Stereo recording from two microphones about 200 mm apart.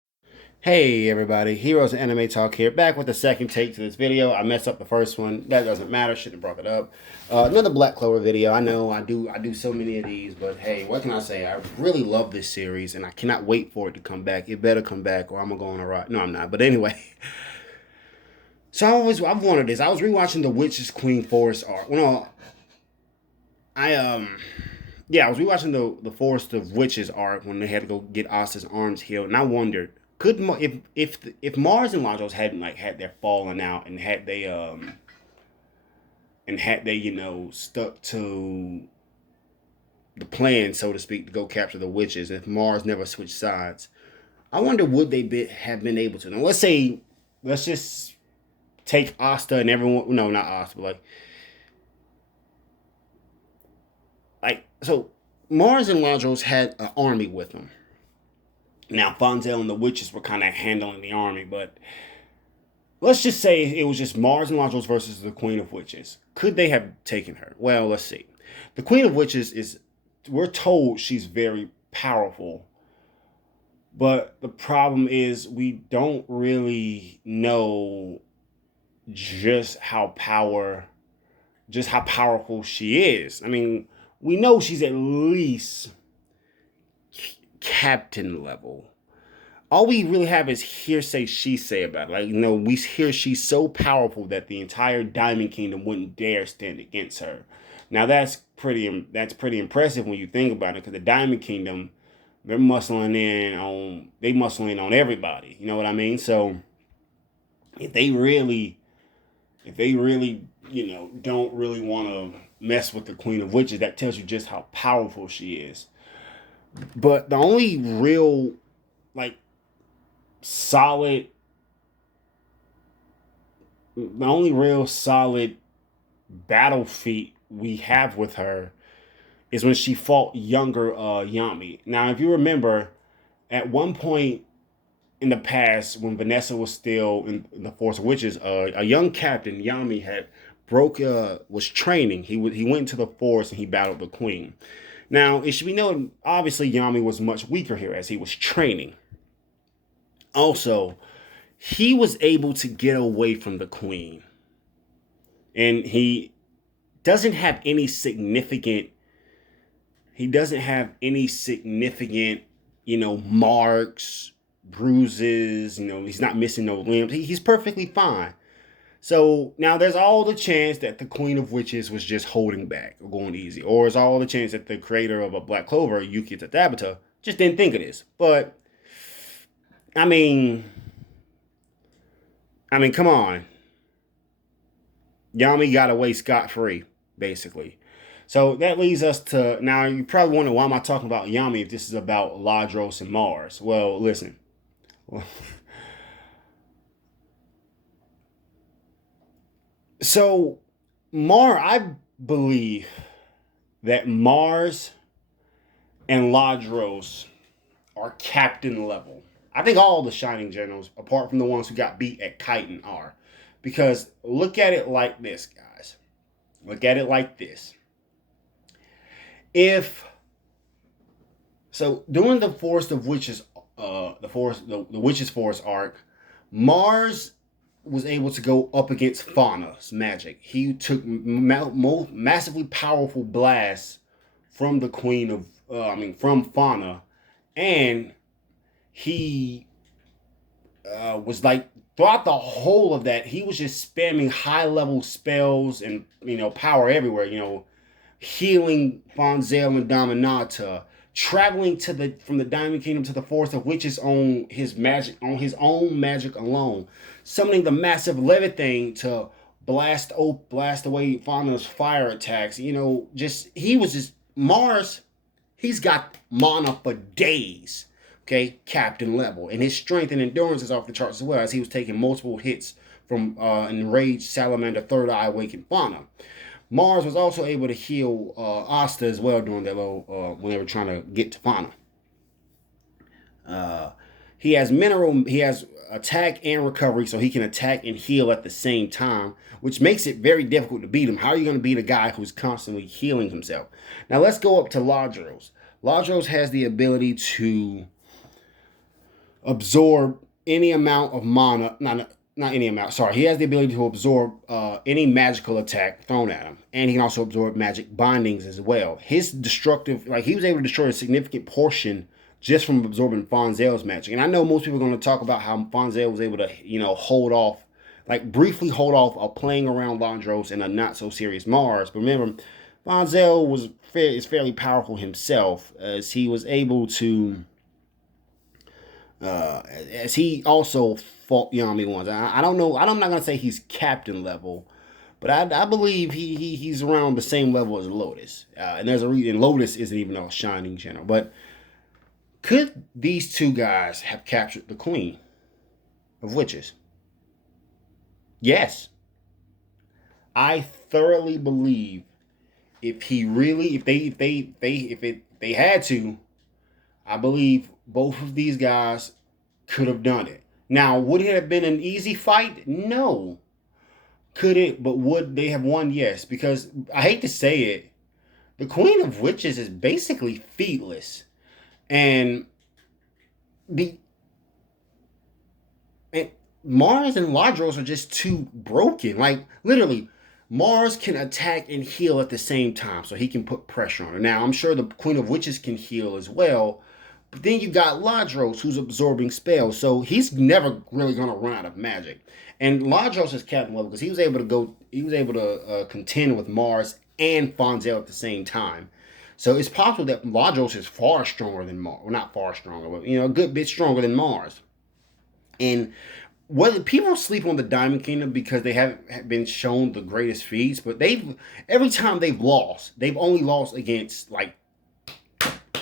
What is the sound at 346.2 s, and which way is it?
Speech, 45° left (ahead or behind).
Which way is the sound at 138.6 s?
45° left (ahead or behind).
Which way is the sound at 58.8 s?
40° left (ahead or behind).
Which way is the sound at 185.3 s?
40° left (ahead or behind).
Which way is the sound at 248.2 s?
45° left (ahead or behind).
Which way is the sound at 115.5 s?
30° left (ahead or behind).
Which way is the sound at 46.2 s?
40° left (ahead or behind).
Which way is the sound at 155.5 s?
40° left (ahead or behind).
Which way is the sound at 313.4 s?
30° left (ahead or behind).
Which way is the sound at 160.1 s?
45° left (ahead or behind).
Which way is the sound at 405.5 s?
45° left (ahead or behind).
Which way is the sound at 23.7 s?
50° left (ahead or behind).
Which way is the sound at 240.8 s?
45° left (ahead or behind).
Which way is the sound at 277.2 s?
50° left (ahead or behind).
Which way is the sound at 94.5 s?
30° left (ahead or behind).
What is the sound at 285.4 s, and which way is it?
Speech, 45° left (ahead or behind).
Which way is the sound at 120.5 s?
30° left (ahead or behind).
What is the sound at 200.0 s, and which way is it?
Speech, 45° left (ahead or behind).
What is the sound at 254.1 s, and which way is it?
Speech, 45° left (ahead or behind).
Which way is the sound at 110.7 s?
45° left (ahead or behind).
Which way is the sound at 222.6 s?
45° left (ahead or behind).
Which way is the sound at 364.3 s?
45° left (ahead or behind).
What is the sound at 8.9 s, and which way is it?
Speech, 50° left (ahead or behind).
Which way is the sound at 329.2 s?
30° left (ahead or behind).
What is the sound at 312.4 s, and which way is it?
Speech, 35° left (ahead or behind).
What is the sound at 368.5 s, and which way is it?
Speech, 45° left (ahead or behind).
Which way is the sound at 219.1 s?
45° left (ahead or behind).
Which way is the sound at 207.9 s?
40° left (ahead or behind).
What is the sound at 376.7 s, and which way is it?
Speech, 45° left (ahead or behind).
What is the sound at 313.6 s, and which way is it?
Speech, 40° left (ahead or behind).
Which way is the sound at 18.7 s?
50° left (ahead or behind).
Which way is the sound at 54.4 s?
45° left (ahead or behind).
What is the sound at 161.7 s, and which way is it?
Speech, 45° left (ahead or behind).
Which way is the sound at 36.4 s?
40° left (ahead or behind).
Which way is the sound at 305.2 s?
45° left (ahead or behind).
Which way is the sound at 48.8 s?
40° left (ahead or behind).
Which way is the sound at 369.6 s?
45° left (ahead or behind).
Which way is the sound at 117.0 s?
45° left (ahead or behind).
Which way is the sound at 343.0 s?
50° left (ahead or behind).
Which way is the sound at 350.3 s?
45° left (ahead or behind).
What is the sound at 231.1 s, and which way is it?
Speech, 50° left (ahead or behind).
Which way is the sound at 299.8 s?
45° left (ahead or behind).